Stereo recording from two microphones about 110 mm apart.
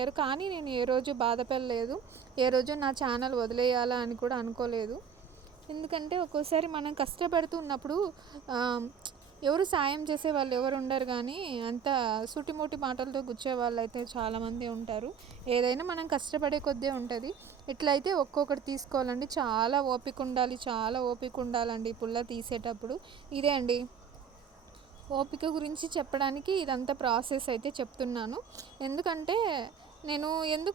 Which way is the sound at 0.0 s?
50° right (ahead or behind).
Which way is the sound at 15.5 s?
50° right (ahead or behind).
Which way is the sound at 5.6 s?
55° right (ahead or behind).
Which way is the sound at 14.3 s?
55° right (ahead or behind).